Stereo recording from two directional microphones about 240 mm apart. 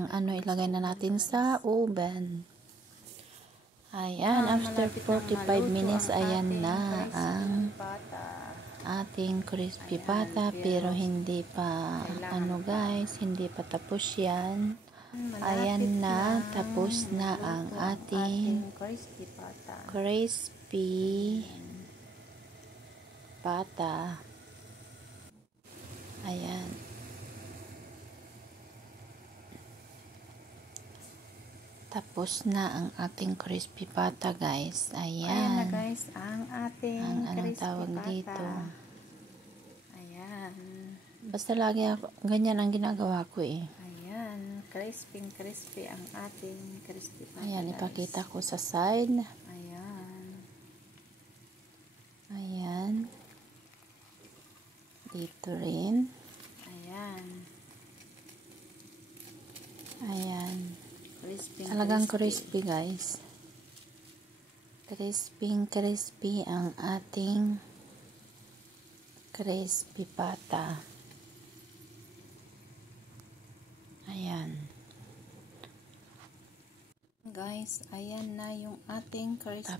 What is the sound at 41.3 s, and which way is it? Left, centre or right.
A woman's voice, centre.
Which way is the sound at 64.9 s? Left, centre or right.
Centre.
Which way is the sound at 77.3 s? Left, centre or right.
Centre.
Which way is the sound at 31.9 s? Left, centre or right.
Centre.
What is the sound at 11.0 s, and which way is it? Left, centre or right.
A woman's voice, centre.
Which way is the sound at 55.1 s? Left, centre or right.
Centre.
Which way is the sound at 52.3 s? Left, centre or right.
Centre.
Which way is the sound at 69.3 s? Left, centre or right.
Centre.